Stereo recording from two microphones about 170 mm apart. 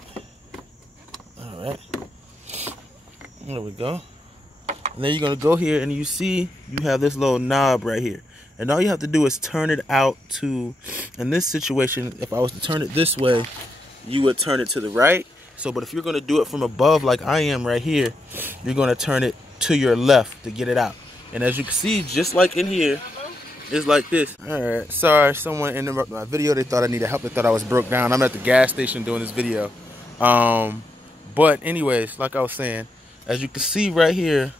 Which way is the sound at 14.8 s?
15° right (ahead or behind).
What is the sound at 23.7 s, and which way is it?
Speech, 5° right (ahead or behind).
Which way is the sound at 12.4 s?
25° right (ahead or behind).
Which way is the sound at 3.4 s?
35° right (ahead or behind).